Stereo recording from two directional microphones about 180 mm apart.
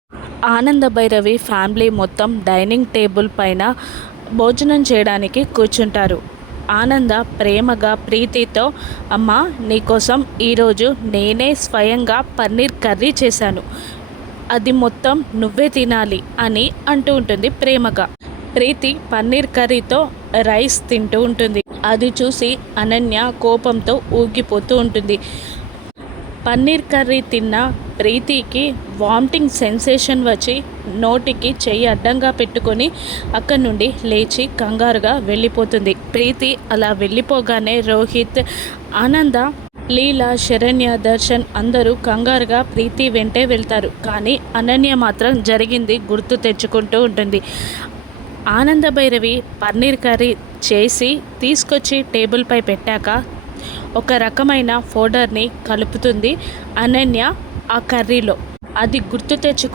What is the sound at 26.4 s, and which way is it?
Speech, 40° right (ahead or behind).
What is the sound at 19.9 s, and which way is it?
Speech, 40° right (ahead or behind).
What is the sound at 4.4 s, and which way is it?
Speech, 45° right (ahead or behind).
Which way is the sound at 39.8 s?
40° right (ahead or behind).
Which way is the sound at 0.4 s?
65° right (ahead or behind).